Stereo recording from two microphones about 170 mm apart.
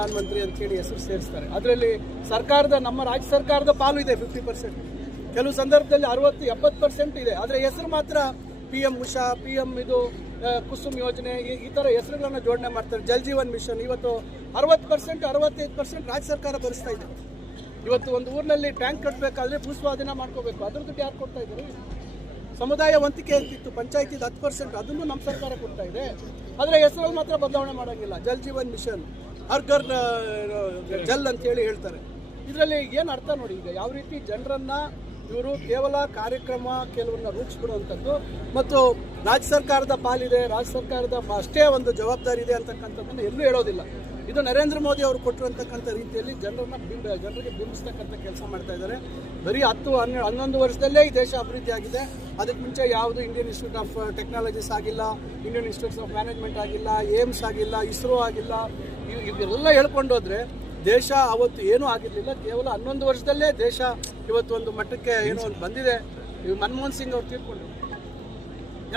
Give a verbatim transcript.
ಪ್ರಧಾನಮಂತ್ರಿ ಅಂತ ಹೇಳಿ ಹೆಸರು ಸೇರಿಸ್ತಾರೆ. ಅದರಲ್ಲಿ ಸರ್ಕಾರದ ನಮ್ಮ ರಾಜ್ಯ ಸರ್ಕಾರದ ಪಾಲು ಇದೆ ಫಿಫ್ಟಿ ಪರ್ಸೆಂಟ್, ಕೆಲವು ಸಂದರ್ಭದಲ್ಲಿ ಅರವತ್ತು ಎಪ್ಪತ್ತು ಪರ್ಸೆಂಟ್ ಇದೆ. ಆದರೆ ಹೆಸರು ಮಾತ್ರ P M Usha, P M ಇದು ಕುಸುಮ್ ಯೋಜನೆ, ಈ ಥರ ಹೆಸರುಗಳನ್ನ ಜೋಡಣೆ ಮಾಡ್ತಾರೆ. ಜಲ್ ಜೀವನ್ ಮಿಷನ್ ಇವತ್ತು ಅರವತ್ತು ಪರ್ಸೆಂಟ್ ಅರವತ್ತೈದು ಪರ್ಸೆಂಟ್ ರಾಜ್ಯ ಸರ್ಕಾರ ಭರಿಸ್ತಾ ಇದೆ. ಇವತ್ತು ಒಂದು ಊರಿನಲ್ಲಿ ಟ್ಯಾಂಕ್ ಕಟ್ಟಬೇಕಾದ್ರೆ ಭೂಸ್ವಾಧೀನ ಮಾಡ್ಕೋಬೇಕು, ಅದ್ರ ದುಡ್ಡು ಯಾರು ಕೊಡ್ತಾ ಇದ್ದಾರೆ? ಸಮುದಾಯ ವಂತಿಕೆ ಅಂತಿತ್ತು ಪಂಚಾಯತಿದು ಹತ್ತು ಪರ್ಸೆಂಟ್, ಅದನ್ನು ನಮ್ಮ ಸರ್ಕಾರ ಕೊಡ್ತಾ ಇದೆ. ಆದರೆ ಹೆಸರಲ್ಲಿ ಮಾತ್ರ ಬದಲಾವಣೆ ಮಾಡೋಂಗಿಲ್ಲ. ಜಲ್ ಜೀವನ್ ಮಿಷನ್, ಹರ್ ಘರ್ ಜಲ್ ಅಂತೇಳಿ ಹೇಳ್ತಾರೆ. ಇದರಲ್ಲಿ ಏನು ಅರ್ಥ ನೋಡಿ, ಈಗ ಯಾವ ರೀತಿ ಜನರನ್ನು ಇವರು ಕೇವಲ ಕಾರ್ಯಕ್ರಮ ಕೆಲವನ್ನ ರೂಪಿಸ್ಬಿಡುವಂಥದ್ದು ಮತ್ತು ರಾಜ್ಯ ಸರ್ಕಾರದ ಪಾಲಿದೆ, ರಾಜ್ಯ ಸರ್ಕಾರದ ಅಷ್ಟೇ ಒಂದು ಜವಾಬ್ದಾರಿ ಇದೆ ಅಂತಕ್ಕಂಥದ್ದನ್ನು ಎಲ್ಲೂ ಹೇಳೋದಿಲ್ಲ. ಇದು ನರೇಂದ್ರ ಮೋದಿ ಅವರು ಕೊಟ್ಟಿರುವಂತಕ್ಕಂಥ ರೀತಿಯಲ್ಲಿ ಜನರನ್ನ ಬಿಂಬ ಜನರಿಗೆ ಬಿಂಬಿಸ್ತಕ್ಕಂಥ ಕೆಲಸ ಮಾಡ್ತಾ ಇದ್ದಾರೆ. ಬರೀ ಹತ್ತು ಹನ್ನೆರಡು ಹನ್ನೊಂದು ವರ್ಷದಲ್ಲೇ ಈ ದೇಶ ಅಭಿವೃದ್ಧಿ ಆಗಿದೆ. ಅದಕ್ಕೆ ಮುಂಚೆ ಯಾವುದು ಇಂಡಿಯನ್ ಇನ್ಸ್ಟಿಟ್ಯೂಟ್ ಆಫ್ ಟೆಕ್ನಾಲಜೀಸ್ ಆಗಿಲ್ಲ, ಇಂಡಿಯನ್ ಇನ್ಸ್ಟಿಟ್ಯೂಟ್ಸ್ ಆಫ್ ಮ್ಯಾನೇಜ್ಮೆಂಟ್ ಆಗಿಲ್ಲ, ಏಮ್ಸ್ ಆಗಿಲ್ಲ, ಇಸ್ರೋ ಆಗಿಲ್ಲ. ಇವೆಲ್ಲ ಹೇಳ್ಕೊಂಡೋದ್ರೆ ದೇಶ ಅವತ್ತು ಏನೂ ಆಗಿರಲಿಲ್ಲ. ಕೇವಲ ಹನ್ನೊಂದು ವರ್ಷದಲ್ಲೇ ದೇಶ ಇವತ್ತು ಒಂದು ಮಟ್ಟಕ್ಕೆ ಏನೋ ಒಂದು ಬಂದಿದೆ. ಮನಮೋಹನ್ ಸಿಂಗ್ ಅವ್ರು ತೀರ್ಕೊಂಡ್ರು.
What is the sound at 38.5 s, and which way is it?
Speech, 20° left (ahead or behind).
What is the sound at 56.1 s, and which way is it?
Speech, 15° left (ahead or behind).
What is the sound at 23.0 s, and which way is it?
Speech, 15° left (ahead or behind).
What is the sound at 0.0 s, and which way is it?
A man's voice, 10° left (ahead or behind).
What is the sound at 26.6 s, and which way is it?
Speech, 10° left (ahead or behind).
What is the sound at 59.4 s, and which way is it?
A man's voice, 15° left (ahead or behind).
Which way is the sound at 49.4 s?
15° left (ahead or behind).